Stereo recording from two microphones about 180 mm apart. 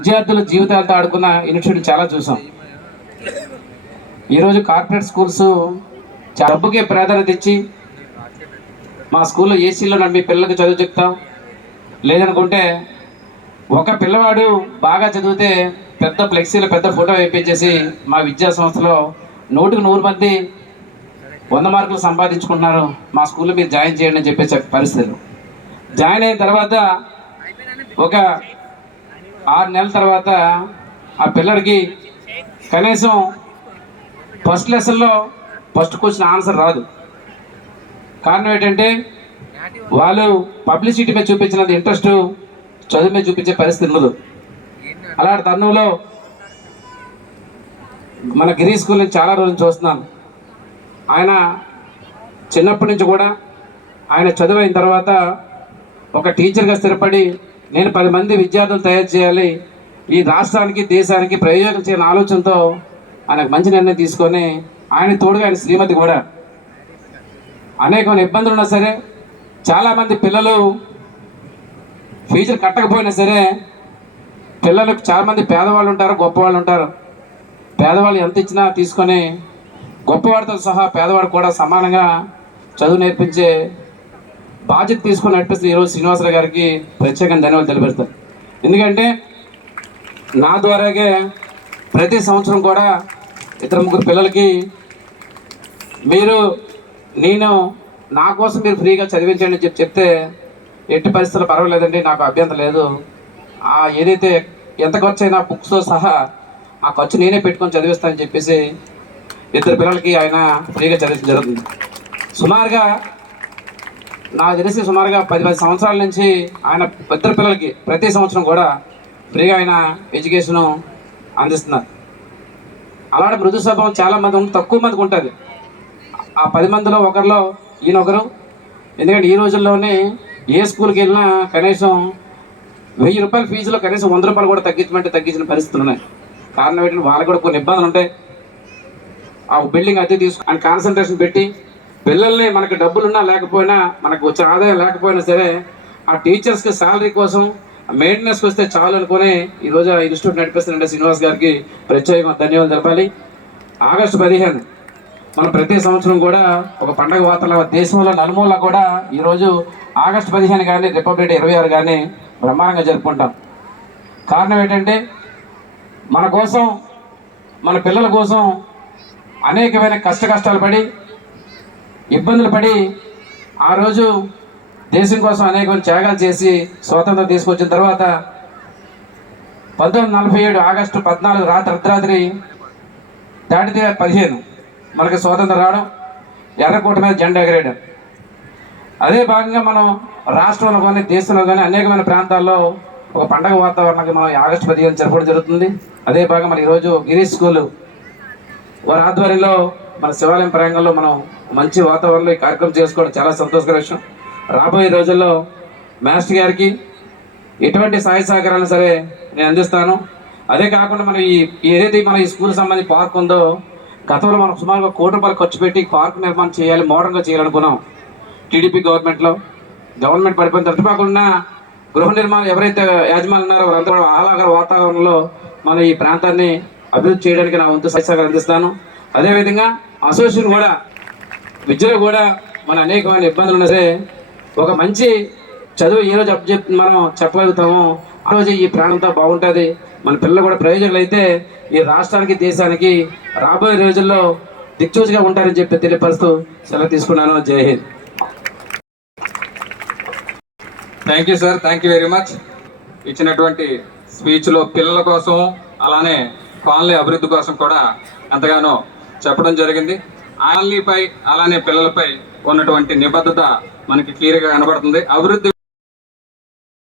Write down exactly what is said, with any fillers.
విద్యార్థుల జీవితాలతో ఆడుకున్న ఇన్స్టిట్యూట్ చాలా చూసాం. ఈరోజు కార్పొరేట్ స్కూల్స్ డబ్బుకే ప్రాధాన్యత ఇచ్చి మా స్కూల్లో ఏసీలో నమ్మి పిల్లలకు చదువు చెప్తాం, లేదనుకుంటే ఒక పిల్లవాడు బాగా చదివితే పెద్ద ఫ్లెక్సీలో పెద్ద ఫోటో వేయించేసి మా విద్యా సంస్థలో నూటికి నూరు మంది వంద మార్కులు సంపాదించుకుంటున్నారు, మా స్కూల్లో మీరు జాయిన్ చేయండి అని చెప్పేసి పరిస్థితులు. జాయిన్ అయిన తర్వాత ఒక ఆరు నెలల తర్వాత ఆ పిల్లడికి కనీసం ఫస్ట్ లెసన్లో ఫస్ట్ క్వశ్చన్ ఆన్సర్ రాదు. కారణం ఏంటంటే వాళ్ళు పబ్లిసిటీ మీద చూపించినంత ఇంట్రెస్ట్ చదువు మీద చూపించే పరిస్థితి ఉండదు. అలాంటి తరుణంలో మన గిరి స్కూల్ నుంచి చాలా రోజులు చూస్తున్నాను. ఆయన చిన్నప్పటి నుంచి కూడా ఆయన చదువు అయిన తర్వాత ఒక టీచర్గా స్థిరపడి నేను పది మంది విద్యార్థులు తయారు చేయాలి, ఈ రాష్ట్రానికి దేశానికి ప్రయోజనం చేయాలని ఆలోచనతో ఆయనకు మంచి నిర్ణయం తీసుకొని ఆయన తోడుగా ఆయన శ్రీమతి కూడా అనేకమైన ఇబ్బందులు ఉన్నా సరే, చాలామంది పిల్లలు ఫీజులు కట్టకపోయినా సరే, పిల్లలకు చాలామంది పేదవాళ్ళు ఉంటారు, గొప్పవాళ్ళు ఉంటారు. పేదవాళ్ళు ఎంత ఇచ్చినా తీసుకొని గొప్పవాడితో సహా పేదవాడు కూడా సమానంగా చదువు నేర్పించే బాధ్యత తీసుకొని నడిపిస్తే ఈరోజు శ్రీనివాసరావు గారికి ప్రత్యేకంగా ధన్యవాదాలు తెలియజేస్తాను. ఎందుకంటే నా ద్వారాగే ప్రతి సంవత్సరం కూడా ఇద్దరు ముగ్గురు పిల్లలకి మీరు నేను నా కోసం మీరు ఫ్రీగా చదివించండి అని చెప్పి చెప్తే ఎట్టి పరిస్థితులు పర్వాలేదండి, నాకు అభ్యంతరం లేదు, ఆ ఏదైతే ఎంత ఖర్చు అయినా బుక్స్తో సహా ఆ ఖర్చు నేనే పెట్టుకొని చదివిస్తానని చెప్పేసి ఇద్దరు పిల్లలకి ఆయన ఫ్రీగా చదివించడం జరుగుతుంది. సుమారుగా నాకు తెలిసి సుమారుగా పది పది సంవత్సరాల నుంచి ఆయన ఇద్దరు పిల్లలకి ప్రతి సంవత్సరం కూడా ఫ్రీగా ఆయన ఎడ్యుకేషను అందిస్తున్నారు. అలాంటి మృదు స్వభావం చాలామంది ఉంటుంది, తక్కువ మందికి ఉంటుంది. ఆ పది మందిలో ఒకరిలో ఈయన ఒకరు. ఎందుకంటే ఈ రోజుల్లోనే ఏ స్కూల్కి వెళ్ళినా కనీసం వెయ్యి రూపాయల ఫీజులో కనీసం వంద రూపాయలు కూడా తగ్గించమంటే తగ్గించిన పరిస్థితులు ఉన్నాయి. కారణం ఏంటంటే వాళ్ళకి కూడా కొన్ని ఇబ్బందులు ఉంటాయి. ఆ బిల్డింగ్ అద్దె తీసుకు ఆయన కాన్సన్ట్రేషన్ పెట్టి పిల్లల్ని మనకి డబ్బులున్నా లేకపోయినా మనకు వచ్చే ఆదాయం లేకపోయినా సరే ఆ టీచర్స్కి శాలరీ కోసం మెయింటెనెన్స్కి వస్తే చాలు అనుకుని ఈరోజు ఆ ఇన్స్టిట్యూట్ నడిపిస్తున్న శ్రీనివాస్ గారికి ప్రత్యేకంగా ధన్యవాదాలు తెలపాలి. ఆగస్టు పదిహేను మనం ప్రతి సంవత్సరం కూడా ఒక పండగ వాతావరణం దేశంలో నలుమూల కూడా ఈరోజు ఆగస్టు పదిహేను కానీ రిపబ్లిక్ డే ఇరవై ఆరు కానీ బ్రహ్మాండంగా జరుపుకుంటాం. కారణం ఏంటంటే మన కోసం మన పిల్లల కోసం అనేకమైన కష్ట కష్టాలు పడి ఇబ్బందులు పడి ఆ రోజు దేశం కోసం అనేకమైన త్యాగాలు చేసి స్వాతంత్రం తీసుకొచ్చిన తర్వాత పంతొమ్మిది నలభై ఏడు ఆగస్టు పద్నాలుగు రాత్రి అర్ధరాత్రి దాటితే పదిహేను మనకి స్వాతంత్రం రావడం, ఎర్రకోట మీద జెండా ఎగరేయడం. అదే భాగంగా మనం రాష్ట్రంలో కానీ దేశంలో కానీ అనేకమైన ప్రాంతాల్లో ఒక పండగ వాతావరణంగా మనం ఆగస్టు పదిహేను జరపడం జరుగుతుంది. అదే భాగంగా మన ఈరోజు గిరి స్కూల్ వారి ఆధ్వర్యంలో మన శివాలయం ప్రాంగణంలో మనం మంచి వాతావరణంలో ఈ కార్యక్రమం చేసుకోవడం చాలా సంతోషకర విషయం. రాబోయే రోజుల్లో మాస్టర్ గారికి ఎటువంటి సహాయ సహకారాలు సరే నేను అందిస్తాను. అదే కాకుండా మనం ఈ ఏదైతే మన ఈ స్కూల్ సంబంధించి పార్క్ ఉందో గతంలో మనం సుమారుగా కోటి రూపాయలు ఖర్చు పెట్టి పార్క్ నిర్మాణం చేయాలి, మోడర్న్గా చేయాలనుకున్నాం. టీడీపీ గవర్నమెంట్లో గవర్నమెంట్ పడిపోయిన తట్టుపాకుండా గృహ నిర్మాణం ఎవరైతే యాజమాన్యం ఉన్నారో వారంతా కూడా ఆహ్లాదకర వాతావరణంలో మన ఈ ప్రాంతాన్ని అభివృద్ధి చేయడానికి నా వంతు సహకారం అందిస్తాను. అదేవిధంగా అసోసియేషన్ కూడా విద్యలో కూడా మన అనేకమైన ఇబ్బందులు ఉన్నా సరే ఒక మంచి చదువు ఏ రోజు అప్ మనం చెప్పగలుగుతామో ఆ రోజు ఈ ప్రాంతంతో బాగుంటుంది, మన పిల్లలు కూడా ప్రయోజనాలు అయితే ఈ రాష్ట్రానికి దేశానికి రాబోయే రోజుల్లో దిక్చూచిగా ఉంటారని చెప్పి తెలియపరుస్తూ సెలవు తీసుకున్నాను. జై Hind. Thank you sir, thank you very much. ఇచ్చినటువంటి స్పీచ్లో పిల్లల కోసం అలానే కాలనీ అభివృద్ధి కోసం కూడా ఎంతగానో చెప్పడం జరిగింది. కాలనీపై అలానే పిల్లలపై ఉన్నటువంటి నిబద్ధత మనకి క్లియర్గా కనబడుతుంది. అభివృద్ధి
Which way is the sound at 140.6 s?
75° left (ahead or behind).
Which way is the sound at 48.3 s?
45° left (ahead or behind).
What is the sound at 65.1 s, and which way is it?
Speech, 45° left (ahead or behind).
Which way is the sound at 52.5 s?
45° left (ahead or behind).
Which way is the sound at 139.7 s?
45° left (ahead or behind).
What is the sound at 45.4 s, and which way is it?
A man's voice, 60° left (ahead or behind).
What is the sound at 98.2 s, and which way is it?
A man's voice, 45° left (ahead or behind).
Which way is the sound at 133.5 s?
45° left (ahead or behind).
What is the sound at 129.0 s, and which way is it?
A man's voice, 45° left (ahead or behind).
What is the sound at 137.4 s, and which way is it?
Speech, 45° left (ahead or behind).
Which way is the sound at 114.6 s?
45° left (ahead or behind).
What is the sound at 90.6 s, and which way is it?
A man's voice, 45° left (ahead or behind).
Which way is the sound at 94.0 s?
45° left (ahead or behind).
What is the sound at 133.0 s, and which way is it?
Speech, 40° left (ahead or behind).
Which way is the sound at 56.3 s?
40° left (ahead or behind).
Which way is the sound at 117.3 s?
45° left (ahead or behind).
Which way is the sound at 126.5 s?
45° left (ahead or behind).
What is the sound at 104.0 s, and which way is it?
A man's voice, 45° left (ahead or behind).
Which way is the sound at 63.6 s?
45° left (ahead or behind).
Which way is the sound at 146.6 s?
85° left.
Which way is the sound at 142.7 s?
70° left (ahead or behind).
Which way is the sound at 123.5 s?
45° left (ahead or behind).